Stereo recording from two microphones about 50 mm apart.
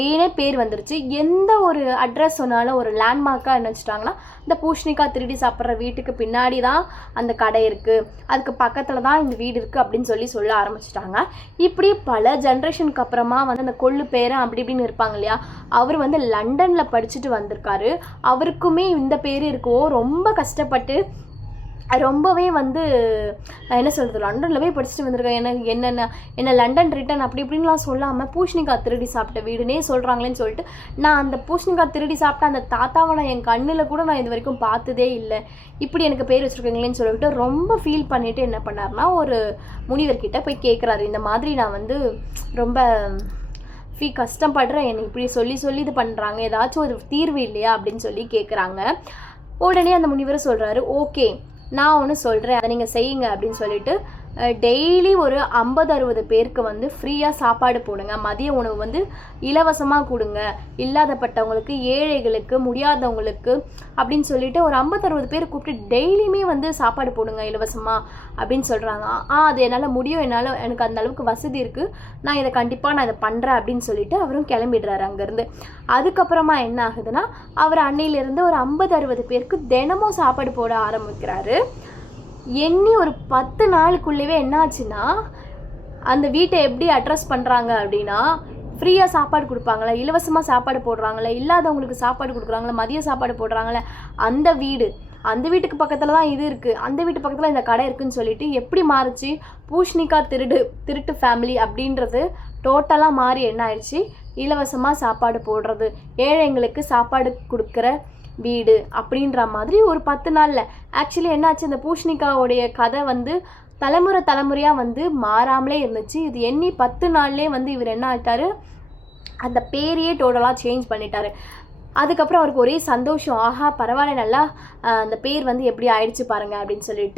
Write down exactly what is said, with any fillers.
ஏனே பேர் வந்துருச்சு. எந்த ஒரு அட்ரஸ் சொன்னாலும் ஒரு லேண்ட்மார்க்காக என்ன வச்சுட்டாங்கன்னா இந்த பூஷணிக்காய் திருடி சாப்பிட்ற வீட்டுக்கு பின்னாடி தான் அந்த கடை இருக்குது, அதுக்கு பக்கத்தில் தான் இந்த வீடு இருக்குது அப்படின்னு சொல்லி சொல்ல ஆரம்பிச்சிட்டாங்க. இப்படி பல ஜென்ரேஷனுக்கு அப்புறமா வந்து அந்த கொள்ளு பேரன் அப்படி இப்படின்னு இருப்பாங்க இல்லையா, அவர் வந்து லண்டனில் படிச்சுட்டு வந்திருக்காரு. அவருக்குமே இந்த பேர் இருக்கோ ரொம்ப கஷ்டப்பட்டு ரொம்பவே வந்து என்ன சொல்கிறது லண்டனில் போய் படிச்சுட்டு வந்திருக்கேன், எனக்கு என்னென்ன என்ன லண்டன் ரிட்டன் அப்படி இப்படின்லாம் சொல்லாமல் பூஷணிக்காய் திருடி சாப்பிட்ட வீடுனே சொல்கிறாங்களேன்னு சொல்லிட்டு நான் அந்த பூஷணிக்காய் திருடி சாப்பிட்ட அந்த தாத்தாவை நான் என் கண்ணில் கூட நான் இது வரைக்கும் பார்த்ததே இல்லை, இப்படி எனக்கு பேர் வச்சுருக்கீங்களேன்னு சொல்லிட்டு ரொம்ப ஃபீல் பண்ணிவிட்டு என்ன பண்ணார்னா ஒரு முனிவர்கிட்ட போய் கேட்குறாரு, இந்த மாதிரி நான் வந்து ரொம்ப ஃபீ கஷ்டப்படுறேன், என்னை இப்படி சொல்லி சொல்லி இது பண்ணுறாங்க, ஏதாச்சும் ஒரு தீர்வு இல்லையா அப்படின்னு சொல்லி கேட்குறாங்க. உடனே அந்த முனிவர் சொல்கிறாரு, ஓகே நான் ஒன்று சொல்கிறேன் அதை நீங்கள் செய்யுங்க அப்படின்னு சொல்லிட்டு டெய்லி ஒரு ஐம்பது அறுபது பேருக்கு வந்து ஃப்ரீயாக சாப்பாடு போடுங்க, மதிய உணவு வந்து இலவசமாக கொடுங்க, இல்லாதப்பட்டவங்களுக்கு ஏழைகளுக்கு முடியாதவங்களுக்கு அப்படின்னு சொல்லிட்டு ஒரு ஐம்பது அறுபது பேர் கூப்பிட்டு டெய்லியுமே வந்து சாப்பாடு போடுங்க இலவசமாக அப்படின்னு சொல்கிறாங்க. ஆ அது என்னால் முடியும், என்னால் எனக்கு அந்த அளவுக்கு வசதி இருக்குது, நான் இதை கண்டிப்பாக நான் இதை பண்ணுறேன் அப்படின்னு சொல்லிட்டு அவரும் கிளம்பிடுறாரு அங்கேருந்து. அதுக்கப்புறமா என்ன ஆகுதுன்னா அவர் அன்னையிலேருந்து ஒரு ஐம்பது அறுபது பேருக்கு தினமும் சாப்பாடு போட ஆரம்பிக்கிறாரு. எண்ணி ஒரு பத்து நாளுக்குள்ளேயே என்ன ஆச்சுன்னா அந்த வீட்டை எப்படி அட்ரஸ் பண்ணுறாங்க அப்படின்னா ஃப்ரீயாக சாப்பாடு கொடுப்பாங்களே, இலவசமாக சாப்பாடு போடுறாங்களே, இல்லாதவங்களுக்கு சாப்பாடு கொடுக்குறாங்களே, மதிய சாப்பாடு போடுறாங்களே, அந்த வீடு அந்த வீட்டுக்கு பக்கத்தில் தான் இது இருக்குது, அந்த வீட்டு பக்கத்தில் இந்த கடை இருக்குதுன்னு சொல்லிட்டு எப்படி மாறிச்சு பூஷணிக்காய் திருடு திருட்டு ஃபேமிலி அப்படின்றது டோட்டலாக மாறி என்ன ஆயிடுச்சு, இலவசமாக சாப்பாடு போடுறது, ஏழைங்களுக்கு சாப்பாடு கொடுக்குற வீடு அப்படின்ற மாதிரி ஒரு பத்து நாளில் ஆக்சுவலி என்னாச்சு, இந்த பூஷணிக்காவோடைய கதை வந்து தலைமுறை தலைமுறையாக வந்து மாறாமலே இருந்துச்சு. இது எண்ணி பத்து நாள்லேயே வந்து இவர் என்ன ஆகிட்டாரு, அந்த பேரையே டோட்டலாக சேஞ்ச் பண்ணிட்டாரு. அதுக்கப்புறம் அவருக்கு ஒரே சந்தோஷம், ஆஹா பரவாயில்ல நல்லா அந்த பேர் வந்து எப்படி ஆயிடுச்சு பாருங்கள் அப்படின்னு சொல்லிட்டு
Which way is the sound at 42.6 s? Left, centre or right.
Left.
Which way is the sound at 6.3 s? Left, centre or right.
Left.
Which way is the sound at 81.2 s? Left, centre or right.
Centre.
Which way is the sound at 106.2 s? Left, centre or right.
Left.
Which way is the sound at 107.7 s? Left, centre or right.
Left.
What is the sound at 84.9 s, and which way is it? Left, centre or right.
A woman's voice, left.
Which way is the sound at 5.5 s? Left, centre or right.
Centre.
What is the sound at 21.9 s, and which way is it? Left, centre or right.
A woman's voice, left.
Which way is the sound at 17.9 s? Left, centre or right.
Left.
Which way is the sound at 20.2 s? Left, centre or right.
Left.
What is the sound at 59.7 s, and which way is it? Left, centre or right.
A woman's voice, left.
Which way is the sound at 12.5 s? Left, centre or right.
Left.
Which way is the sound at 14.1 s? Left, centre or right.
Left.